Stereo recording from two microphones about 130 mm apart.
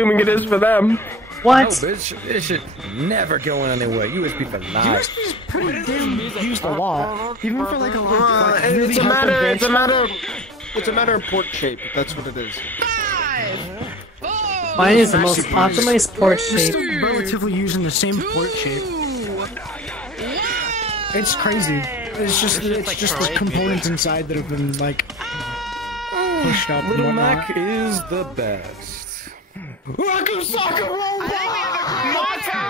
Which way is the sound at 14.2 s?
65° right (ahead or behind).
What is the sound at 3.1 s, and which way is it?
Speech, 85° right.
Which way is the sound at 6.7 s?
10° left (ahead or behind).